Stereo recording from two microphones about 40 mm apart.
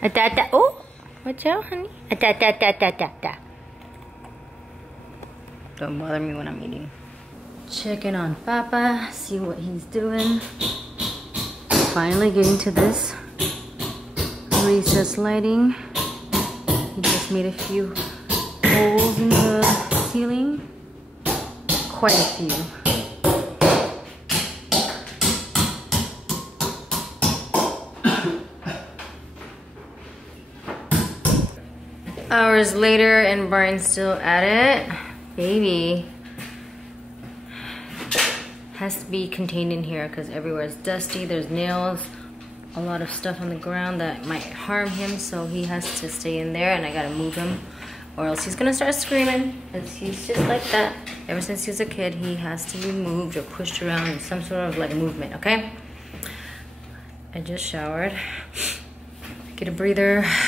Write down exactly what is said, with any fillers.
Ata-ata. Oh, watch out, honey. Ata-ata-ata-ata-ata. Don't bother me when I'm eating. Checking on Papa, see what he's doing. Finally getting to this recess lighting. He just made a few holes in the ceiling. Quite a few. Hours later and Brian's still at it. Baby has to be contained in here because everywhere is dusty. There's nails, a lot of stuff on the ground that might harm him, so he has to stay in there and I gotta move him or else he's gonna start screaming. Because he's just like that. Ever since he was a kid, he has to be moved or pushed around in some sort of like movement, okay? I just showered. Get a breather.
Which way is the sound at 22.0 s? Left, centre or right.
Centre.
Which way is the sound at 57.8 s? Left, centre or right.
Centre.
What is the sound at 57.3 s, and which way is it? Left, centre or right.
Speech, centre.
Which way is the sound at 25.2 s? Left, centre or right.
Centre.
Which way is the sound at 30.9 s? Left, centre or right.
Centre.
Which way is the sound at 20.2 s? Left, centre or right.
Centre.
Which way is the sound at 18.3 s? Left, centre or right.
Centre.